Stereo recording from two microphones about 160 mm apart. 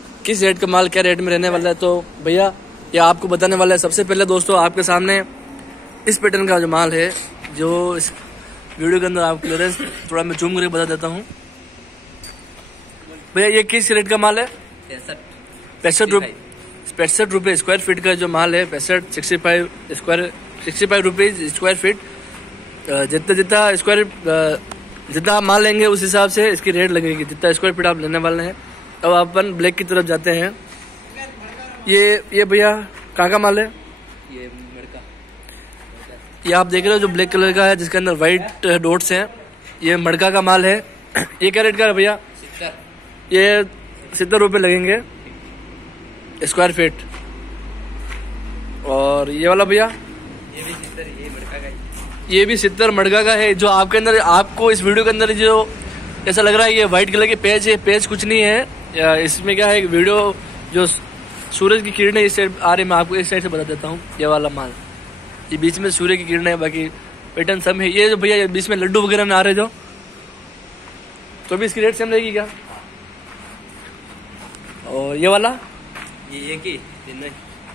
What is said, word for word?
किस रेट का माल क्या रेट में रहने वाला है, तो भैया ये आपको बताने वाला है। सबसे पहले दोस्तों आपके सामने इस पैटर्न का जो माल है, जो इस वीडियो के अंदर आप क्लियरेंस थोड़ा मैं जूम करके बता देता हूँ। भैया ये किस रेट का माल है? पैंसठ रुपये पैंसठ रुपये स्क्वायर फीट का जो माल है, पैंसठ sixty five square sixty five rupees square feet. जितना जितना स्क्वायर जितना आप माल लेंगे उस हिसाब से इसकी रेट लगेगी, जितना स्क्वायर फीट आप लेने वाले हैं। अब अपन ब्लैक की तरफ जाते हैं। ये ये भैया कहाँ का माल है? ये मड़का। ये आप देख रहे हो जो ब्लैक कलर का है जिसके अंदर व्हाइट डॉट्स हैं, ये मड़का का माल है। ये क्या रेट का है भैया? ये सत्तर रुपये लगेंगे स्क्वायर फीट। और ये वाला भैया ये भी सत्तर, ये मड़का का है। ये भी सत्तर मड़का का है। जो आपके अंदर आपको इस वीडियो के अंदर जो ऐसा लग रहा है ये व्हाइट कलर के पेज है, पेज कुछ नहीं है। इसमें क्या है, वीडियो जो सूरज की किरणें इस साइड आ रही है, मैं आपको इस साइड से बता देता हूँ। ये वाला माल, ये बीच में सूर्य की किरणें है, बाकी पैटर्न सब है। ये जो भैया बीच में लड्डू वगैरह में आ रहे जो, तो भी इसकी रेट सेम रहेगी क्या? और ये वाला ये एक ही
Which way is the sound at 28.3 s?
Centre (ahead or behind).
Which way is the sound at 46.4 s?
Centre (ahead or behind).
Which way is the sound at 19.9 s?
5° left (ahead or behind).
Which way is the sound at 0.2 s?
Centre (ahead or behind).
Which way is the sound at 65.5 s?
5° right (ahead or behind).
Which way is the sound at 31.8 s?
20° right (ahead or behind).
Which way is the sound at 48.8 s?
10° right (ahead or behind).